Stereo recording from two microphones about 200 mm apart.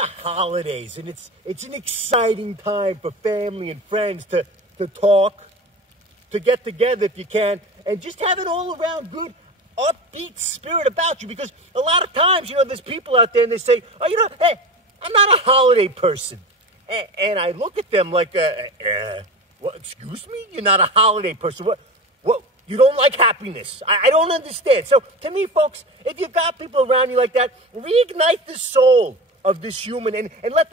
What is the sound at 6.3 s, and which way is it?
A man's voice, 30° right (ahead or behind).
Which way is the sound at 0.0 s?
30° right (ahead or behind).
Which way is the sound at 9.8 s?
35° right (ahead or behind).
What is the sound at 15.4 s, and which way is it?
A man's voice, 30° right (ahead or behind).